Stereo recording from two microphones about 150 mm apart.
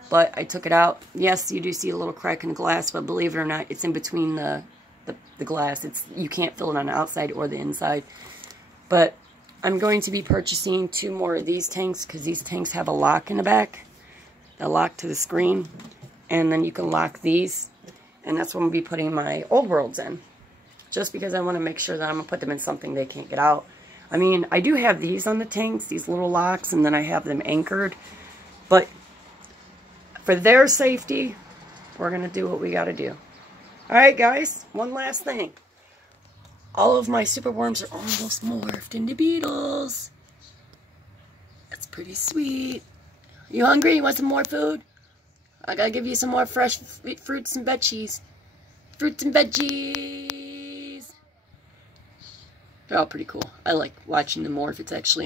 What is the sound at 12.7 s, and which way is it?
Speech, 10° right (ahead or behind).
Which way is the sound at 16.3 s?
15° right (ahead or behind).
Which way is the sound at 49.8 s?
25° right (ahead or behind).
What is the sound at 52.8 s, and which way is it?
Speech, 15° right (ahead or behind).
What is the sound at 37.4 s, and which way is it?
Speech, 5° right (ahead or behind).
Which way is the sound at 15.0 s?
Centre (ahead or behind).